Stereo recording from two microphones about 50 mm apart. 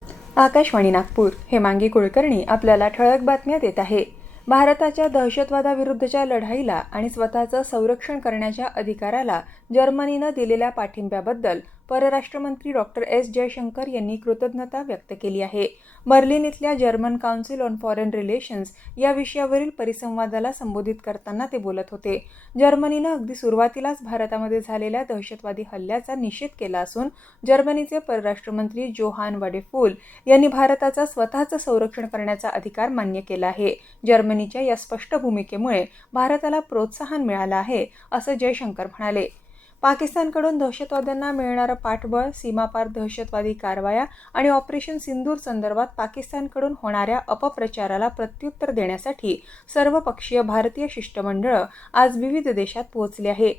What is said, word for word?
आकाशवाणी नागपूर. हेमांगी कुलकर्णी आपल्याला ठळक बातम्या देत आहे. भारताच्या दहशतवादाविरुद्धच्या लढाईला आणि स्वतःचं संरक्षण करण्याच्या अधिकाराला जर्मनीनं दिलेल्या पाठिंब्याबद्दल परराष्ट्रमंत्री डॉक्टर एस जयशंकर यांनी कृतज्ञता व्यक्त केली आहे. बर्लिन इथल्या German council on foreign relations या विषयावरील परिसंवादाला संबोधित करताना ते बोलत होते. जर्मनीनं अगदी सुरुवातीलाच भारतामध्ये झालेल्या दहशतवादी हल्ल्याचा निषेध केला असून जर्मनीचे परराष्ट्रमंत्री जोहान वाडेफुल यांनी भारताचा स्वतःचं संरक्षण करण्याचा अधिकार मान्य केला आहे. जर्मनीच्या या स्पष्ट भूमिकेमुळे भारताला प्रोत्साहन मिळालं आहे, असं जयशंकर म्हणाले. पाकिस्तानकडून दहशतवाद्यांना मिळणारं पाठबळ, सीमापार दहशतवादी कारवाया आणि ऑपरेशन सिंदूर संदर्भात पाकिस्तानकडून होणाऱ्या अपप्रचाराला प्रत्युत्तर देण्यासाठी सर्वपक्षीय भारतीय शिष्टमंडळ आज विविध देशात पोहोचले आहे.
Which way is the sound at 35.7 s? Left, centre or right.
Left.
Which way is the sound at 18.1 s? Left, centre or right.
Left.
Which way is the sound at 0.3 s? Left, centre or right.
Left.